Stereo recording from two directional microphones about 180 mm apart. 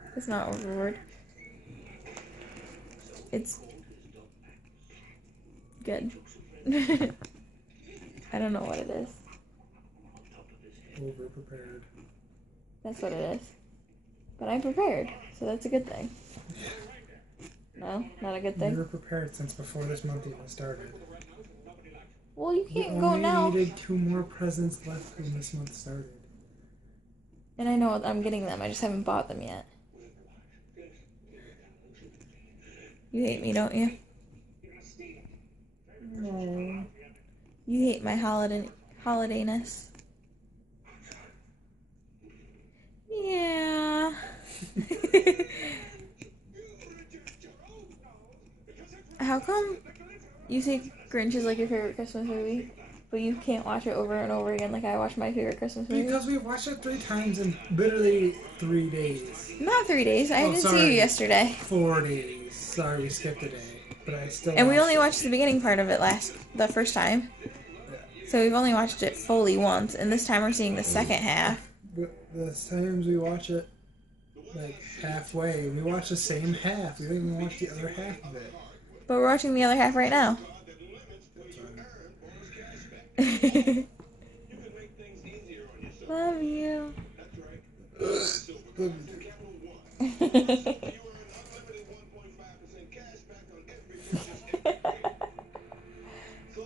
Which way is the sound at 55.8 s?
30° right (ahead or behind).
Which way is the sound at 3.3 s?
15° left (ahead or behind).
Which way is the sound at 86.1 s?
10° left (ahead or behind).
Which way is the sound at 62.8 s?
15° right (ahead or behind).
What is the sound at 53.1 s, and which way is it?
Speech, 5° left (ahead or behind).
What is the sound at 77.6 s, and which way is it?
Speech, 25° right (ahead or behind).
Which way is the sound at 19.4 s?
30° right (ahead or behind).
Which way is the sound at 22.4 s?
5° left (ahead or behind).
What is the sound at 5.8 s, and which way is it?
Music, 10° left (ahead or behind).